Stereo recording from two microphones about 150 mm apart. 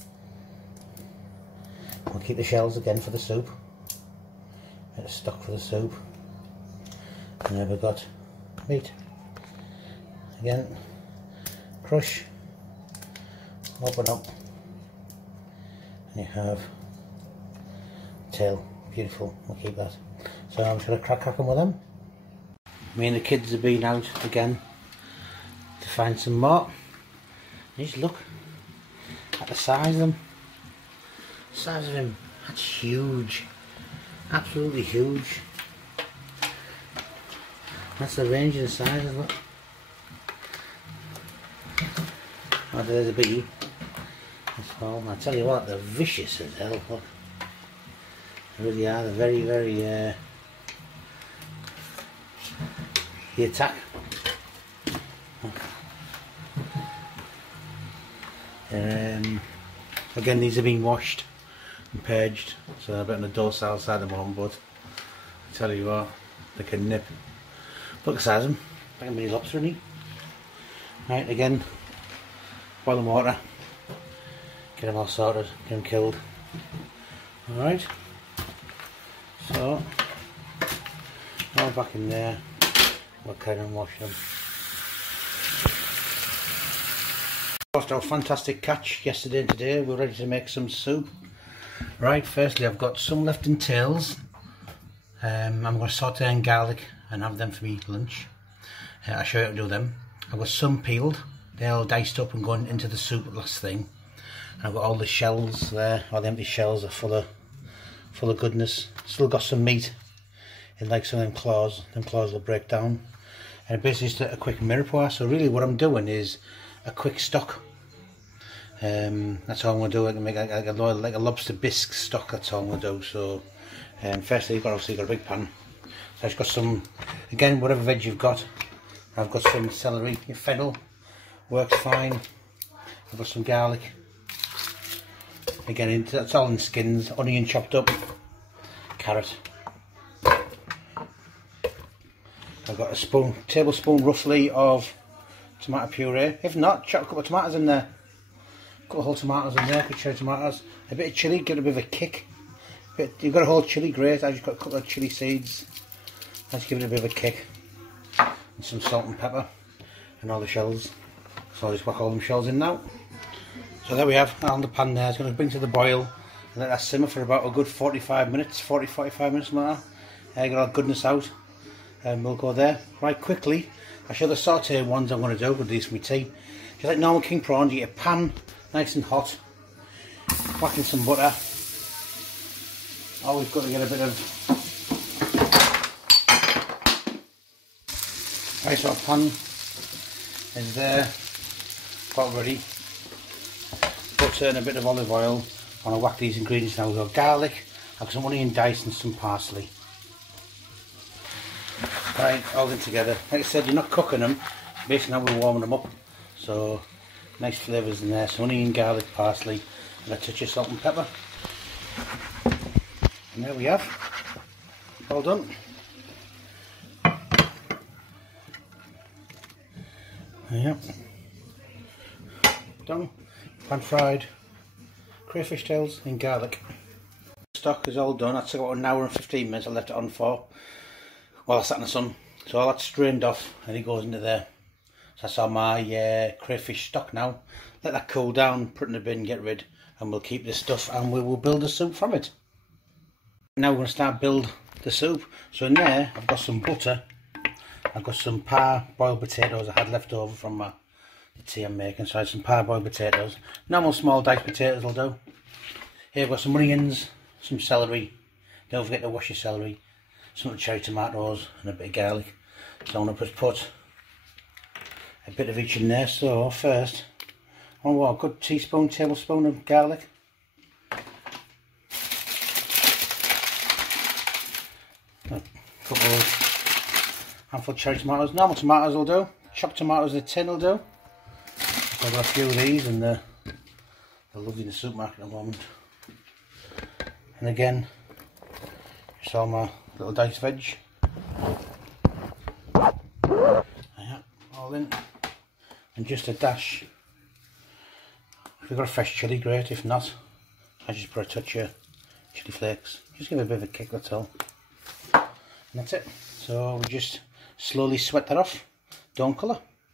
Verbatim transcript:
We'll keep the shells again for the soup. Bit of stock for the soup. And then we've got meat. Again, crush, open up, and you have tail. Beautiful, we'll keep that. So I'm just going to crack cracking with them. Me and the kids have been out again to find some more. Just look at the size of them. The size of him, that's huge. Absolutely huge. That's the range of the sizes, look. Oh, there's a biggie. Well, I tell you what, they're vicious as hell, look. They really are, they're very, very, uh, the attack. Um, again, these have been washed and purged, so they're a bit on the dorsal side at the moment, but I tell you what, they can nip. Look at the size of them, like a mini lobster in here. Right, again, boiling water, get them all sorted, get them killed. Alright, so, now back in there, we'll carry on washing them. After our fantastic catch yesterday and today, we're ready to make some soup. Right, firstly I've got some left in tails. Um, I'm going to saute in garlic and have them for me lunch. Uh, I'll show you how to do them. I've got some peeled, they're all diced up and going into the soup last thing. And I've got all the shells there, all the empty shells are full of, full of goodness. Still got some meat in like some of them claws, them claws will break down. And basically just a, a quick mirepoix, so really what I'm doing is a quick stock. Um, that's all I'm going to do. I can make like a, like a lobster bisque stock, that's all I'm going to do. So um, firstly you've got, obviously got a big pan. So I've got some, again, whatever veg you've got. I've got some celery, fennel, works fine. I've got some garlic. Again, that's all in skins, onion chopped up, carrot. I've got a spoon, tablespoon roughly of tomato puree. If not, chop a couple of tomatoes in there. A couple of whole tomatoes in there, good cherry tomatoes. A bit of chilli, give it a bit of a kick. Bit, you've got a whole chilli, great. I've just got a couple of chilli seeds. Let's give it a bit of a kick. And some salt and pepper. and all the shells. So I'll just whack all them shells in now. So there we have, on the pan there. It's going to bring to the boil and let that simmer for about a good forty-five minutes, forty to forty-five minutes like that. Uh, get all goodness out, and we'll go there. Right, quickly, I'll show the sauté ones I'm going to do with these for my tea. Just like normal king prawns, you get a pan nice and hot, whack in some butter. Always got to get a bit of right, so our pan is there, got ready. Butter and a bit of olive oil. I'm going to whack these ingredients now. We've got garlic, I've got some onion dice and some parsley. Right, all in together. Like I said, you're not cooking them, basically now we're warming them up. So nice flavours in there. So onion, garlic, parsley, and a touch of salt and pepper. And there we have, all done. Yep, done. Pan fried crayfish tails in garlic. Stock is all done. I took about an hour and fifteen minutes I left it on for while I sat in the sun. So all that's strained off and it goes into there. So that's all my uh, crayfish stock now. Let that cool down, put it in the bin, get rid, and we'll keep this stuff and we will build a soup from it. Now we're going to start build the soup. So in there I've got some butter, I've got some parboiled potatoes I had left over from my tea I'm making. So I had some parboiled potatoes, normal small diced potatoes will do. Here I've got some onions, some celery, don't forget to wash your celery, some cherry tomatoes and a bit of garlic. So I'm going to put a bit of each in there. So first I want a good teaspoon, tablespoon of garlic. A couple of handful of cherry tomatoes, normal tomatoes will do, chopped tomatoes in a tin will do. So I've got a few of these and they're, they're lovely in the supermarket at the moment. And again, just all my little diced veg. Yeah, all in. And just a dash. If you've got a fresh chilli, great. If not, I just put a touch of chilli flakes. Just give it a bit of a kick, that's all. And that's it. So we just slowly sweat that off. Don't colour.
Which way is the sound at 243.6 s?
Centre (ahead or behind).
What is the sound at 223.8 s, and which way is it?
Speech, centre (ahead or behind).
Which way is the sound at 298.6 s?
10° right (ahead or behind).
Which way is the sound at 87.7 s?
Centre (ahead or behind).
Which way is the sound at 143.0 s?
15° right (ahead or behind).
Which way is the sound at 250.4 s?
25° right (ahead or behind).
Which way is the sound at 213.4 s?
10° left (ahead or behind).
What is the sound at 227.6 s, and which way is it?
Speech, 5° left (ahead or behind).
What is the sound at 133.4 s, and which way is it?
Speech, 10° right (ahead or behind).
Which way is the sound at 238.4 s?
Centre (ahead or behind).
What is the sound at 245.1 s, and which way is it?
Dishes, 15° right (ahead or behind).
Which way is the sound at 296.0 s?
15° right (ahead or behind).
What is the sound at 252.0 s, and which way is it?
Dishes, 10° right (ahead or behind).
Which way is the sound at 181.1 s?
15° right (ahead or behind).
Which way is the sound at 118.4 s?
Centre (ahead or behind).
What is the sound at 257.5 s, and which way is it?
Dishes, 10° right (ahead or behind).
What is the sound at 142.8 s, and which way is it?
Speech, 15° right (ahead or behind).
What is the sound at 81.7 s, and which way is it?
Speech, 5° right (ahead or behind).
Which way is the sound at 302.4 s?
10° right (ahead or behind).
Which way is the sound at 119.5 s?
Centre (ahead or behind).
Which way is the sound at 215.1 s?
5° left (ahead or behind).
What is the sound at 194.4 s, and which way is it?
Speech, 5° right (ahead or behind).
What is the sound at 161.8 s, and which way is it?
Speech, 10° right (ahead or behind).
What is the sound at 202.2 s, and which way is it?
Speech, 10° right (ahead or behind).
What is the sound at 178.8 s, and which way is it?
Speech, 25° right (ahead or behind).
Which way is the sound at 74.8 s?
10° right (ahead or behind).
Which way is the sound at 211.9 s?
5° right (ahead or behind).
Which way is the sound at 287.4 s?
Centre (ahead or behind).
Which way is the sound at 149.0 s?
25° right (ahead or behind).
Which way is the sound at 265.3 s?
15° right (ahead or behind).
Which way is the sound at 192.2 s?
15° right (ahead or behind).